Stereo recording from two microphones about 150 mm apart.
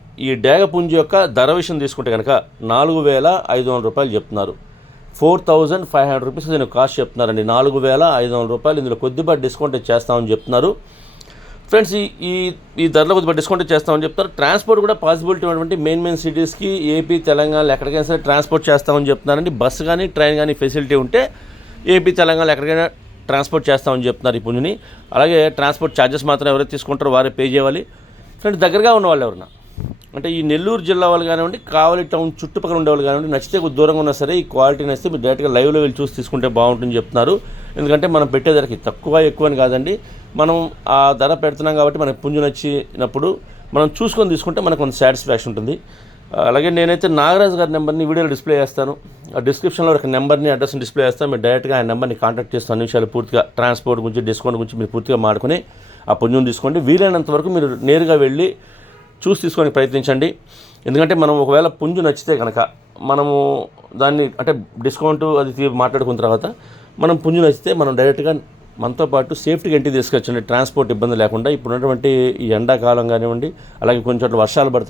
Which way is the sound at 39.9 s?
25° right (ahead or behind).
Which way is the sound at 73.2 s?
30° right (ahead or behind).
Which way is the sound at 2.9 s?
20° right (ahead or behind).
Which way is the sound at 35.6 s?
20° right (ahead or behind).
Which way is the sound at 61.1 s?
20° right (ahead or behind).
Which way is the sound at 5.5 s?
15° right (ahead or behind).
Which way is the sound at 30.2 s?
5° right (ahead or behind).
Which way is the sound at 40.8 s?
45° right (ahead or behind).